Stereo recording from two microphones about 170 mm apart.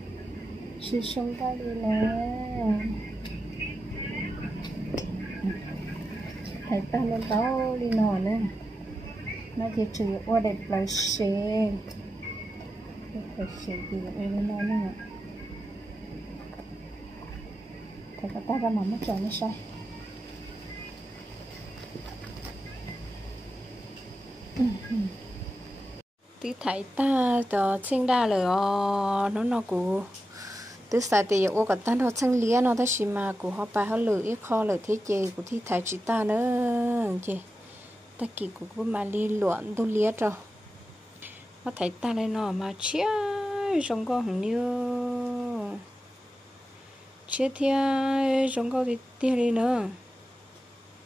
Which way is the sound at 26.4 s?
5° right (ahead or behind).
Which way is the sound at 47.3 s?
5° right (ahead or behind).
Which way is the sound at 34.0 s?
15° right (ahead or behind).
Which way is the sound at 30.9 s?
20° right (ahead or behind).